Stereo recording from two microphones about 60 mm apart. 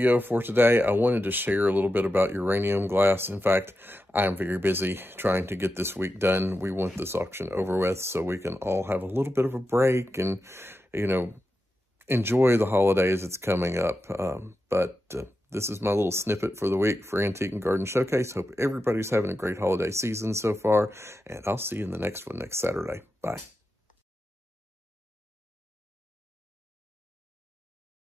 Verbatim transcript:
Video for today. I wanted to share a little bit about uranium glass. In fact, I'm very busy trying to get this week done. We want this auction over with so we can all have a little bit of a break and, you know, enjoy the holidays it's coming up. Um, but uh, this is my little snippet for the week for Antique and Garden Showcase. Hope everybody's having a great holiday season so far, and I'll see you in the next one next Saturday. Bye.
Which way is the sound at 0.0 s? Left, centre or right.
Right.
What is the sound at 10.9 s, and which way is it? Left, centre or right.
Speech, right.